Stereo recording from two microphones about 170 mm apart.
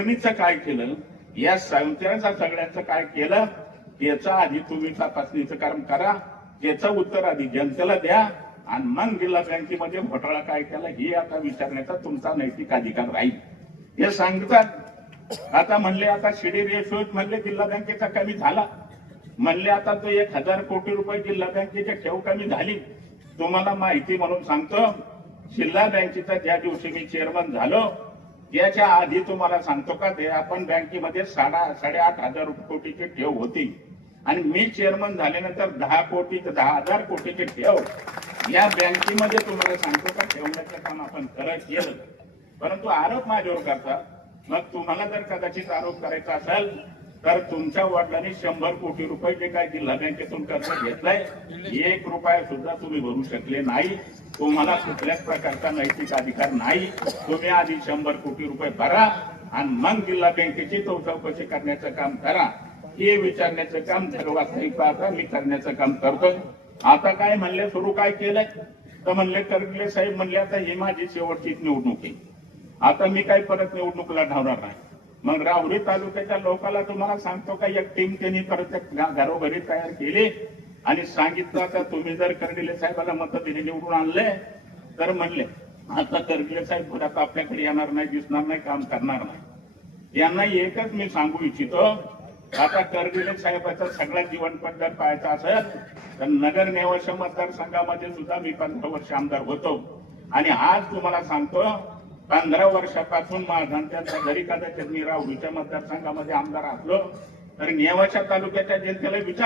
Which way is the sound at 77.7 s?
25° left (ahead or behind).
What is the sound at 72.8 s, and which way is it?
A man's voice, 20° left (ahead or behind).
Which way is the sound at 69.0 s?
20° left (ahead or behind).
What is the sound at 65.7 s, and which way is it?
A man's voice, 20° left (ahead or behind).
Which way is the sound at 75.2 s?
25° left (ahead or behind).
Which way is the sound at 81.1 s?
25° left (ahead or behind).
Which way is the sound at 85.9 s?
25° left (ahead or behind).